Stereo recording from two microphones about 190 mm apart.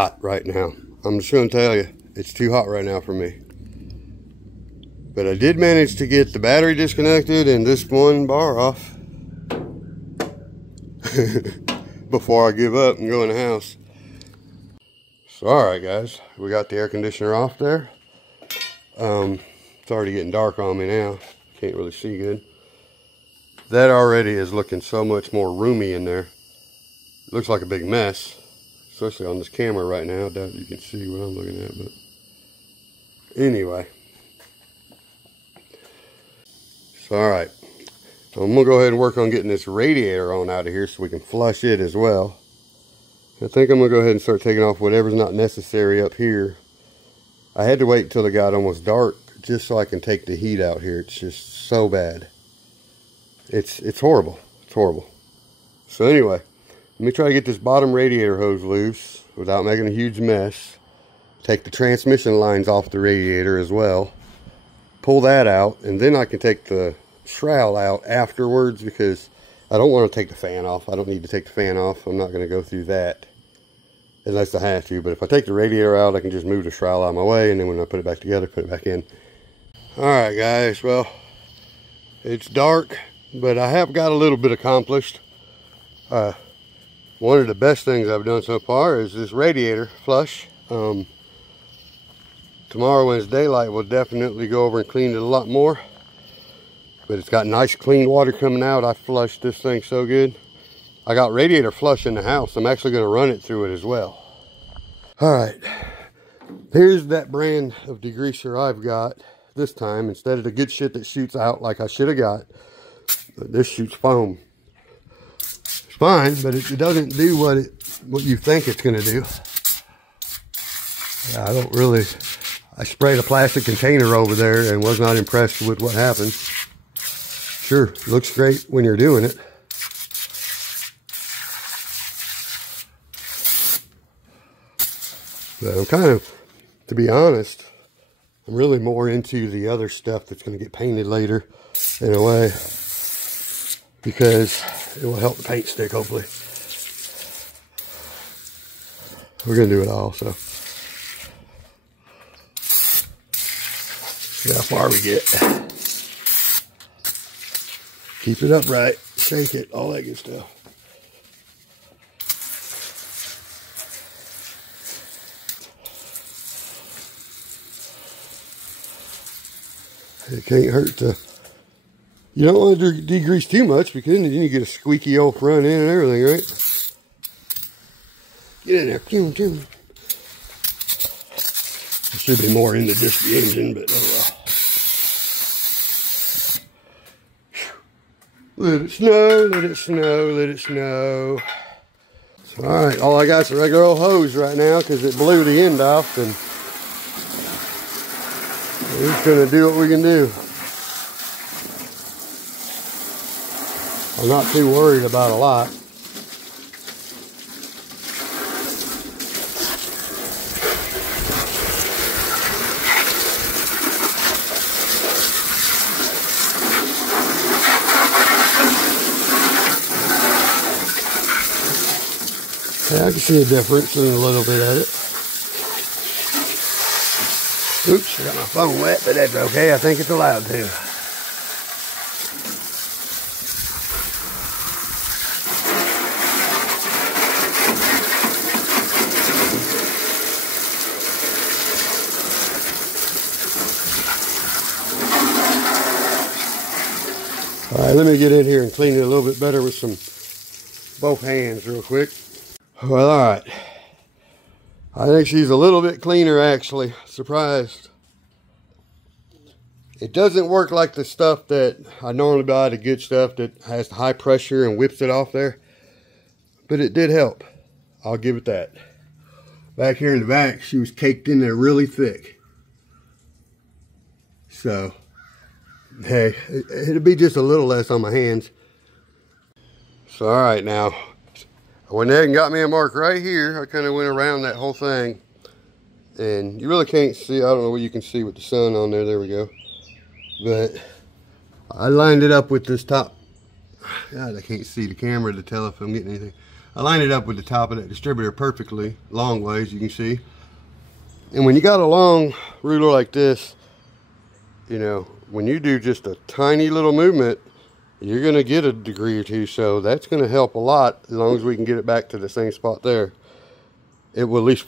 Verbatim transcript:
hot right now. I'm just going to tell you, it's too hot right now for me. But I did manage to get the battery disconnected and this one bar off before I give up and go in the house. So alright guys, we got the air conditioner off there. Um, it's already getting dark on me now. Can't really see good. That already is looking so much more roomy in there. It looks like a big mess, especially on this camera right now. I doubt you can see what I'm looking at, but anyway. So alright, I'm gonna go ahead and work on getting this radiator on out of here so we can flush it as well. I think I'm gonna go ahead and start taking off whatever's not necessary up here. I had to wait until it got almost dark just so I can take the heat out here. It's just so bad. It's it's horrible. It's horrible. So anyway, let me try to get this bottom radiator hose loose without making a huge mess. Take the transmission lines off the radiator as well. Pull that out, and then I can take the shroud out afterwards because I don't want to take the fan off. I don't need to take the fan off. I'm not going to go through that unless I have to. But if I take the radiator out, I can just move the shroud out of my way, and then when I put it back together, put it back in. Alright guys, well, it's dark, but I have got a little bit accomplished. Uh, one of the best things I've done so far is this radiator flush. Um, tomorrow when it's daylight, we'll definitely go over and clean it a lot more. But it's got nice clean water coming out. I flushed this thing so good. I got radiator flush in the house. I'm actually going to run it through it as well. Alright, here's that brand of degreaser I've got this time. Instead of the good shit that shoots out like I should have got, this shoots foam. It's fine, but it, it doesn't do what it what you think it's going to do. Yeah, I don't really... I sprayed a plastic container over there and was not impressed with what happened. Sure, looks great when you're doing it. But I'm kind of, to be honest, I'm really more into the other stuff that's going to get painted later in a way, because it will help the paint stick, hopefully. We're going to do it all, so. See how far we get. Keep it upright, shake it, all that good stuff. It can't hurt to You don't want to degrease too much because then you get a squeaky old front end and everything, right? Get in there. There should be more into just the engine, but oh well. Let it snow, let it snow, let it snow. Alright, all I got is a regular old hose right now because it blew the end off, and we're just going to do what we can do. I'm not too worried about a lot. Yeah, I can see a difference in a little bit of it. Oops, I got my phone wet, but that's okay. I think it's allowed to. All right, let me get in here and clean it a little bit better with some both hands real quick. Well, all right. I think she's a little bit cleaner, actually. Surprised. It doesn't work like the stuff that I normally buy, the good stuff that has high pressure and whips it off there. But it did help. I'll give it that. Back here in the back, she was caked in there really thick. So, hey, it'll be just a little less on my hands. So, all right, now. I went ahead and got me a mark right here. I kind of went around that whole thing. And you really can't see. I don't know what you can see with the sun on there. There we go. But I lined it up with this top. God, I can't see the camera to tell if I'm getting anything. I lined it up with the top of that distributor perfectly. Long ways, you can see. And when you got a long ruler like this, you know, when you do just a tiny little movement, you're going to get a degree or two, so that's going to help a lot as long as we can get it back to the same spot there. It will at least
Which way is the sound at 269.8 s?
Centre (ahead or behind).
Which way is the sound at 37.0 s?
5° right (ahead or behind).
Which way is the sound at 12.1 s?
15° left (ahead or behind).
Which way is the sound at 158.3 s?
30° right (ahead or behind).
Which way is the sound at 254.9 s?
10° right (ahead or behind).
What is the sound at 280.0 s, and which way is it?
Speech, 5° left (ahead or behind).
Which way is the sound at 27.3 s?
5° right (ahead or behind).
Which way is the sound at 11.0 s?
15° left (ahead or behind).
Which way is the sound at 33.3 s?
10° right (ahead or behind).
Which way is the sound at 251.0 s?
15° right (ahead or behind).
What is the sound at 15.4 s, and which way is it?
Speech, centre (ahead or behind).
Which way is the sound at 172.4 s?
25° right (ahead or behind).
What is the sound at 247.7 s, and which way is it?
Speech, 20° right (ahead or behind).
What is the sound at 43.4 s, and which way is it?
Speech, 10° right (ahead or behind).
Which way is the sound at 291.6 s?
20° left (ahead or behind).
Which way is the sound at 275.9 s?
15° left (ahead or behind).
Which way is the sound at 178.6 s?
30° right (ahead or behind).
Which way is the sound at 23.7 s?
Centre (ahead or behind).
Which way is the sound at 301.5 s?
15° left (ahead or behind).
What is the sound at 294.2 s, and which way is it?
Speech, centre (ahead or behind).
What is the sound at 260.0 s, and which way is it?
Speech, centre (ahead or behind).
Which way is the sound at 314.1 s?
Centre (ahead or behind).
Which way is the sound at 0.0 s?
10° left (ahead or behind).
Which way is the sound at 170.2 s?
20° right (ahead or behind).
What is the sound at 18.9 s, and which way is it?
Speech, 15° right (ahead or behind).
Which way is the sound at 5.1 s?
5° right (ahead or behind).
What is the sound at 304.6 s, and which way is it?
Speech, centre (ahead or behind).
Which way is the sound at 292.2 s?
5° left (ahead or behind).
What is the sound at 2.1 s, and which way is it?
Speech, 15° right (ahead or behind).